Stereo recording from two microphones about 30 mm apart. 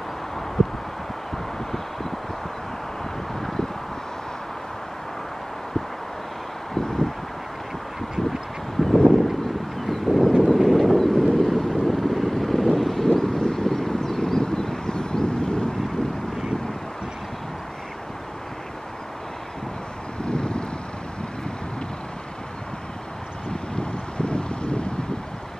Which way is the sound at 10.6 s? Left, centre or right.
Centre.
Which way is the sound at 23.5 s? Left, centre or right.
Left.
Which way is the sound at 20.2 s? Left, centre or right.
Left.